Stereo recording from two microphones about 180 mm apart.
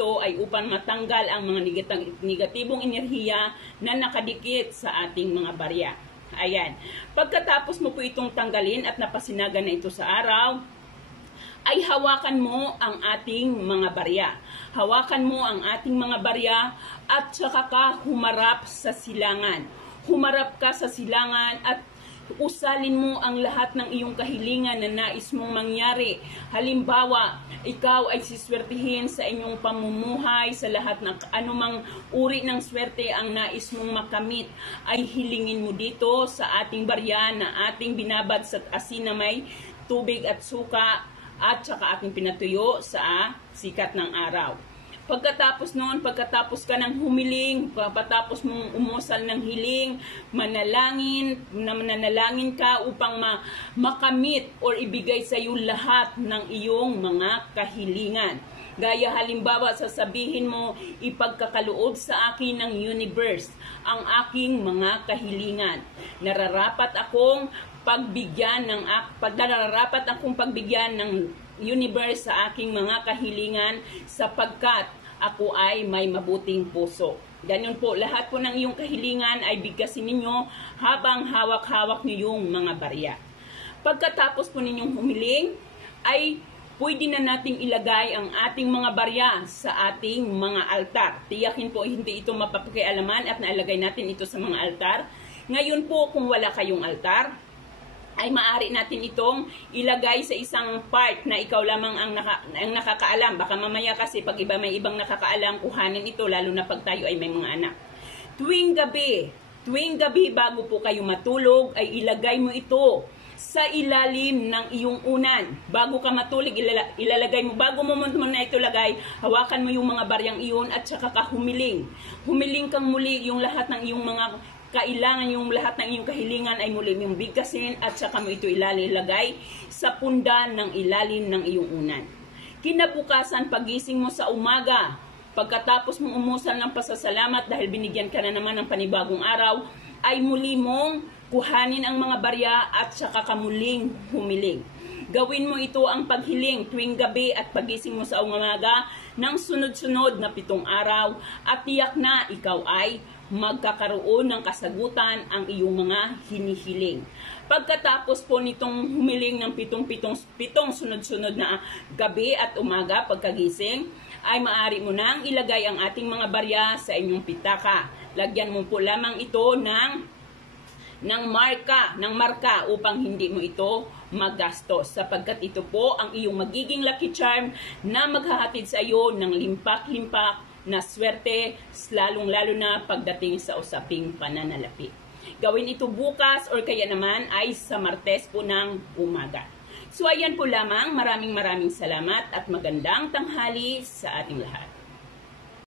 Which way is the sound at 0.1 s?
40° left (ahead or behind).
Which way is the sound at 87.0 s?
35° left (ahead or behind).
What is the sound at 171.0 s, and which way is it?
A woman's voice, 35° left (ahead or behind).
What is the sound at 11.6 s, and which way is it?
A woman's voice, 35° left (ahead or behind).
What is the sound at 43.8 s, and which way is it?
Speech, 40° left (ahead or behind).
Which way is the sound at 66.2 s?
35° left (ahead or behind).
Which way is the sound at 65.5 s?
40° left (ahead or behind).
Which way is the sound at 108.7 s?
40° left (ahead or behind).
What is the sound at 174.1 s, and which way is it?
Speech, 35° left (ahead or behind).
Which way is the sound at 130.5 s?
40° left (ahead or behind).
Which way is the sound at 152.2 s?
40° left (ahead or behind).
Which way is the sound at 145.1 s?
35° left (ahead or behind).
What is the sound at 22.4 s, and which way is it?
A woman's voice, 35° left (ahead or behind).